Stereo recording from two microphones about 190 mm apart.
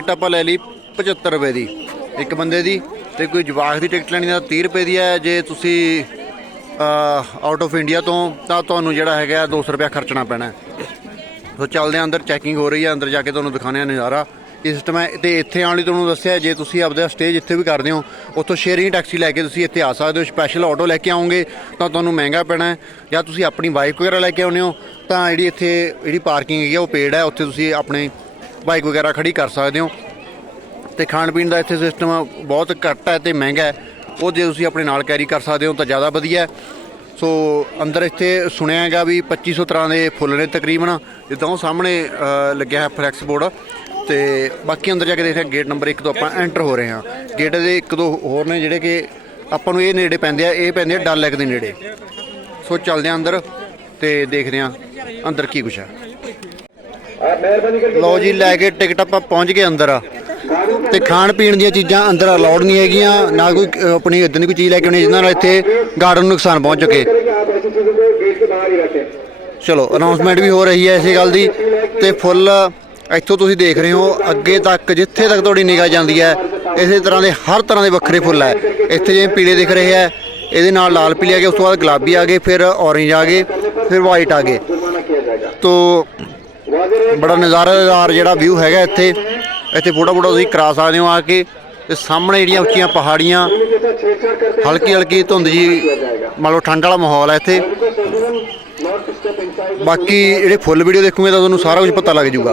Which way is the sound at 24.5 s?
20° left (ahead or behind).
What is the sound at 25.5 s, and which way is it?
A man's voice, 10° right (ahead or behind).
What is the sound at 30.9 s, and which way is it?
A man's voice, 10° left (ahead or behind).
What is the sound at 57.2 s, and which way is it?
A man's voice, 60° left (ahead or behind).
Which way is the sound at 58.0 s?
Centre (ahead or behind).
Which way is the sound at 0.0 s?
Centre (ahead or behind).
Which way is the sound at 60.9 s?
Centre (ahead or behind).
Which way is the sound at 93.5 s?
60° left (ahead or behind).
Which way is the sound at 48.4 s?
20° right (ahead or behind).